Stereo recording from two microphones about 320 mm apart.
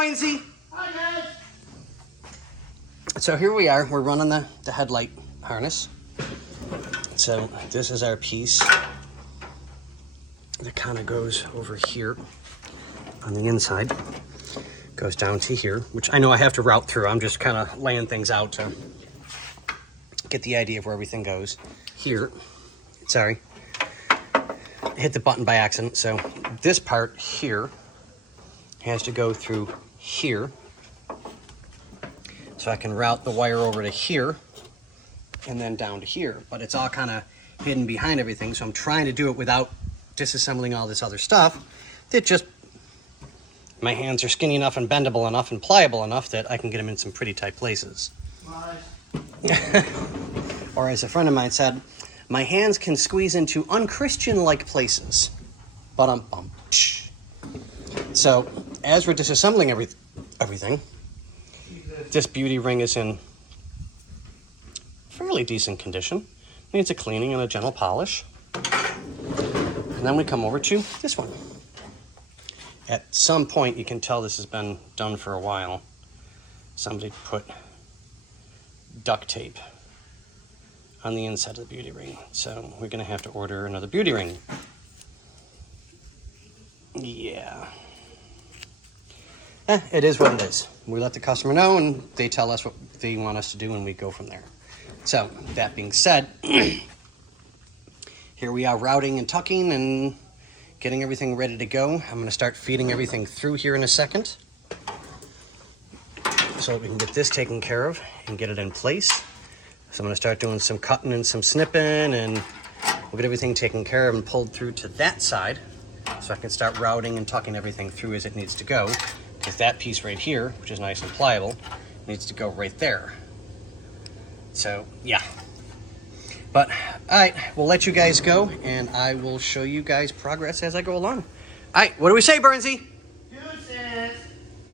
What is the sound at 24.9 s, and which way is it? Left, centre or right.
Speech, centre.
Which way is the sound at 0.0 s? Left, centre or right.
Centre.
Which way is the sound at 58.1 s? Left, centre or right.
Centre.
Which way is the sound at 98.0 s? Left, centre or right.
Centre.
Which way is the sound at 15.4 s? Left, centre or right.
Centre.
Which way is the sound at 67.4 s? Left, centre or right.
Centre.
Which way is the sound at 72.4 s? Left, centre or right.
Right.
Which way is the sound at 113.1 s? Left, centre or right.
Centre.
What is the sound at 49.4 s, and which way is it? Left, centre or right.
Speech, centre.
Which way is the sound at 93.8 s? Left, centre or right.
Centre.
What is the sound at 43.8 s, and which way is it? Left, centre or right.
Speech, centre.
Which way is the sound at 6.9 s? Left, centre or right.
Centre.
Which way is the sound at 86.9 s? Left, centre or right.
Centre.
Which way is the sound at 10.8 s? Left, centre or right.
Centre.